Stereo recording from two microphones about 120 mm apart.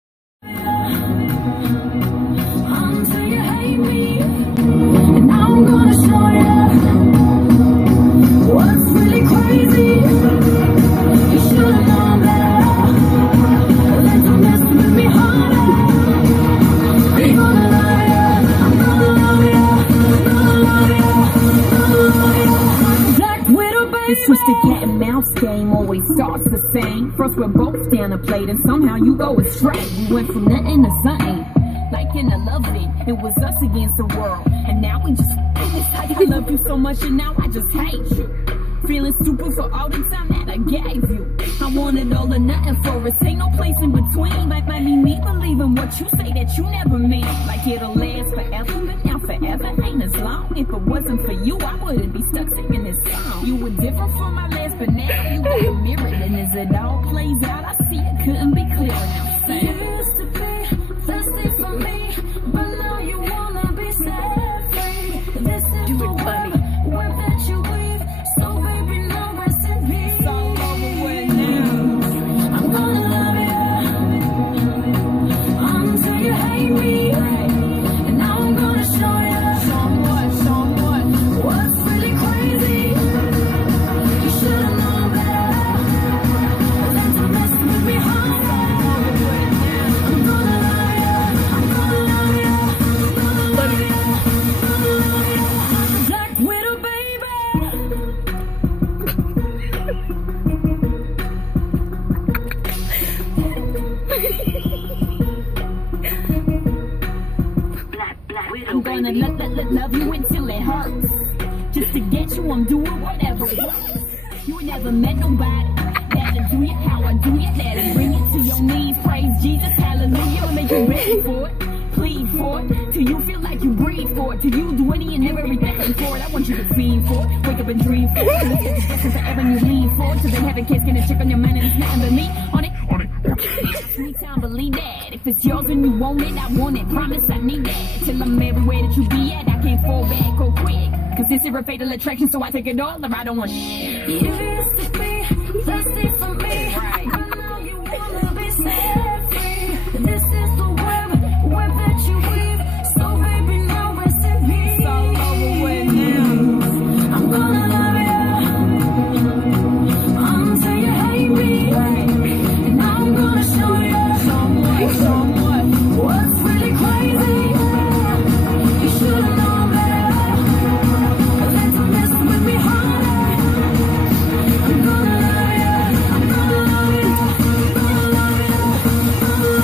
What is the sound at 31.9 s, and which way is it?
Speech, 35° left (ahead or behind).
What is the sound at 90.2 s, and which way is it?
Music, 30° left (ahead or behind).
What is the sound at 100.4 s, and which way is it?
Music, 25° left (ahead or behind).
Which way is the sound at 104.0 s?
10° left (ahead or behind).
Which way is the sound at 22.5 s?
Centre (ahead or behind).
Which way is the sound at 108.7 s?
25° left (ahead or behind).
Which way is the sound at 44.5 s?
15° left (ahead or behind).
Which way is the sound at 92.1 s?
35° left (ahead or behind).